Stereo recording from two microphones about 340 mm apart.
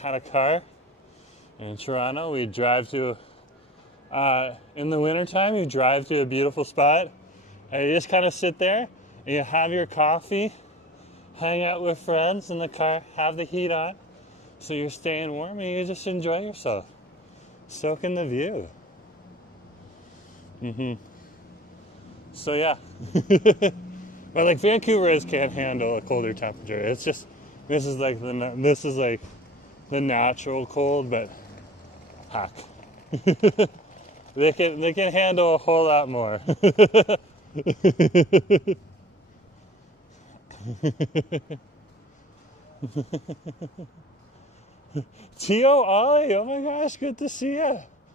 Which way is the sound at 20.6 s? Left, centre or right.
Left.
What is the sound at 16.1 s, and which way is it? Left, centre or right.
Speech, centre.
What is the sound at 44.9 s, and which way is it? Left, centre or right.
Speech, centre.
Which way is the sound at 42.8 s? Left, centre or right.
Centre.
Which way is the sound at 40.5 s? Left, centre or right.
Centre.